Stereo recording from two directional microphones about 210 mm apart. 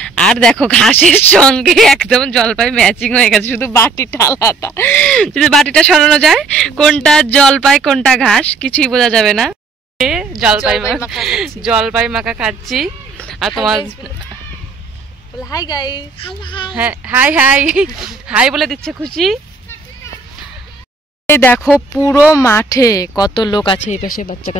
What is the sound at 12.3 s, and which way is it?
Speech, centre (ahead or behind).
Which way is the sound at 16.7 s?
5° right (ahead or behind).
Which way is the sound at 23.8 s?
40° left (ahead or behind).